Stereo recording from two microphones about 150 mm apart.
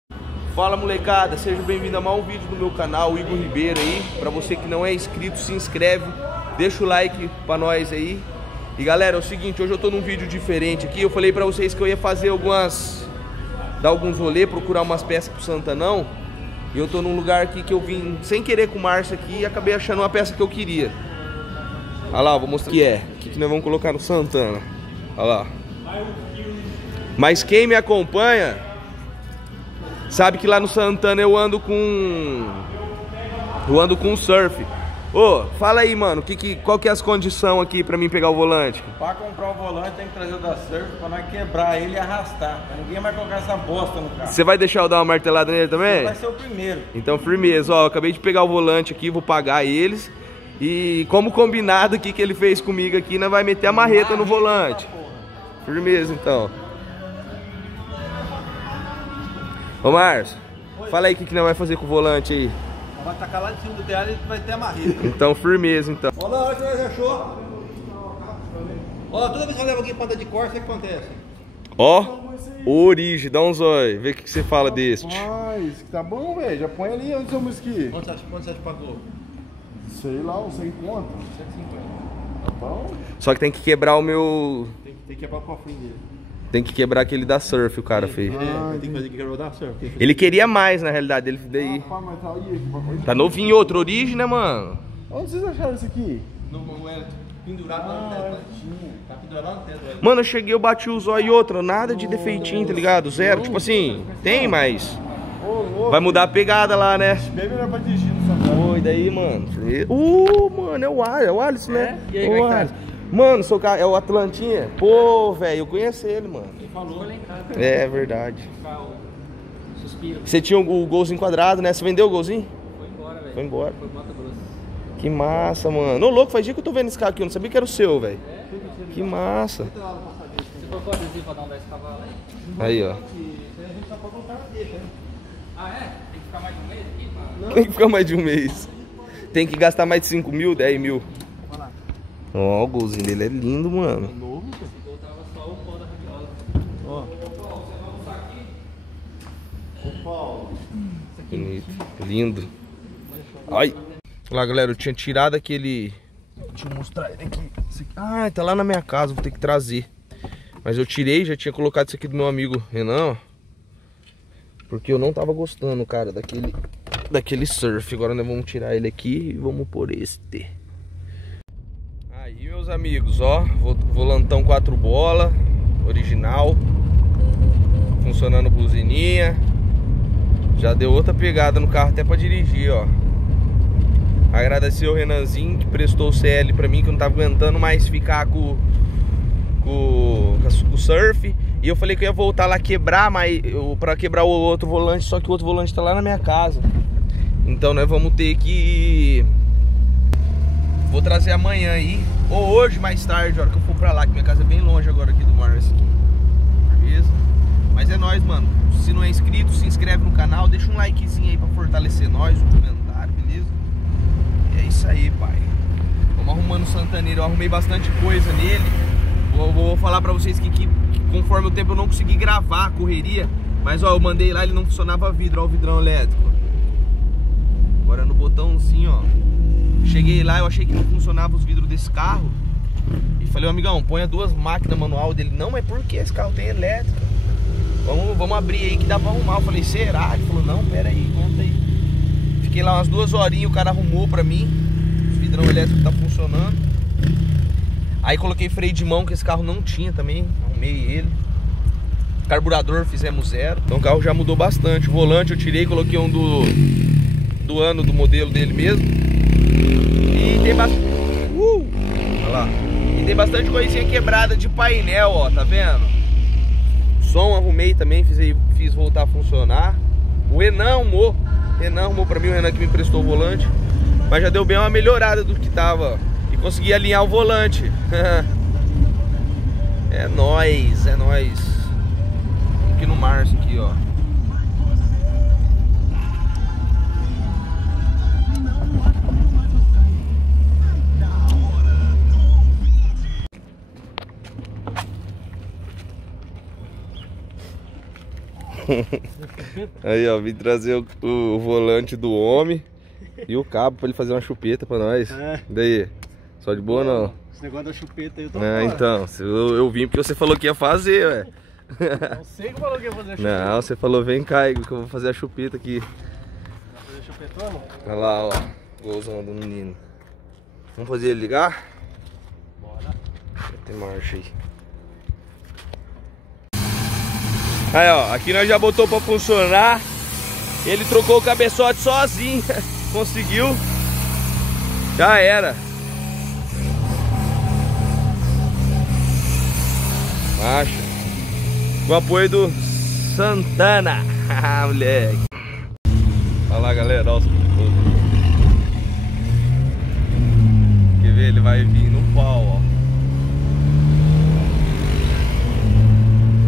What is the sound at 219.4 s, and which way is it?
Speech, centre (ahead or behind).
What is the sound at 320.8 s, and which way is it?
Speech, 5° right (ahead or behind).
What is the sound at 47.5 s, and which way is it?
A man's voice, 10° left (ahead or behind).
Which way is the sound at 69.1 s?
45° left (ahead or behind).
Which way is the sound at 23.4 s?
25° left (ahead or behind).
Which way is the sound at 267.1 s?
10° left (ahead or behind).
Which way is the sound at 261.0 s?
65° left (ahead or behind).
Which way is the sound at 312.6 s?
Centre (ahead or behind).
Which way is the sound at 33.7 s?
15° left (ahead or behind).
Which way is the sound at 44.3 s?
15° left (ahead or behind).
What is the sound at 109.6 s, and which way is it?
Speech, 5° left (ahead or behind).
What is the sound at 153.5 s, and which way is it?
A man's voice, 10° left (ahead or behind).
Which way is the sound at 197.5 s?
5° left (ahead or behind).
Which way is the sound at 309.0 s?
10° right (ahead or behind).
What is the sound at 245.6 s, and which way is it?
Speech, centre (ahead or behind).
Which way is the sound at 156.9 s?
5° left (ahead or behind).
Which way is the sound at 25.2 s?
Centre (ahead or behind).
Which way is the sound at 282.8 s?
10° right (ahead or behind).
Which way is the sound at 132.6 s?
5° right (ahead or behind).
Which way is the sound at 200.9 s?
Centre (ahead or behind).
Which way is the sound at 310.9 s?
15° right (ahead or behind).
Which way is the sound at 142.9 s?
20° left (ahead or behind).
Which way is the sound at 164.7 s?
15° right (ahead or behind).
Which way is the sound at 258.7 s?
80° left.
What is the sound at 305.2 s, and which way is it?
Speech, 25° right (ahead or behind).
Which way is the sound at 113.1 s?
15° right (ahead or behind).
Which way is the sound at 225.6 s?
25° right (ahead or behind).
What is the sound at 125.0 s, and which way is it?
Speech, 10° left (ahead or behind).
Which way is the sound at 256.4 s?
75° left (ahead or behind).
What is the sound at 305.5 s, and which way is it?
Speech, 5° right (ahead or behind).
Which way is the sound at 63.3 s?
10° left (ahead or behind).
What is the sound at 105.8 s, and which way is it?
A man's voice, centre (ahead or behind).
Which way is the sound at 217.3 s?
Centre (ahead or behind).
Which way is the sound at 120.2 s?
10° left (ahead or behind).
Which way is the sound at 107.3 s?
20° left (ahead or behind).